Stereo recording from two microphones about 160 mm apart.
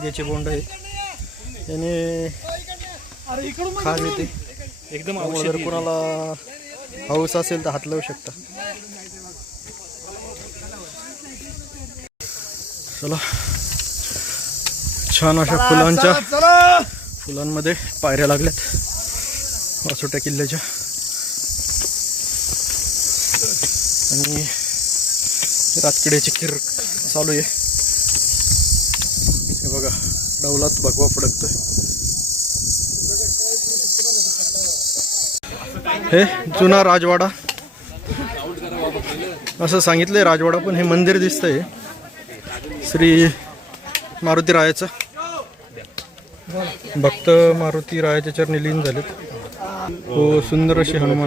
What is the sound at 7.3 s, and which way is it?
Speech, centre (ahead or behind).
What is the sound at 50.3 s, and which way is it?
A man's voice, 10° right (ahead or behind).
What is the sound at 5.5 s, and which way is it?
Speech, 5° left (ahead or behind).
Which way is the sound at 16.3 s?
20° left (ahead or behind).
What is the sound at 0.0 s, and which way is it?
Speech, centre (ahead or behind).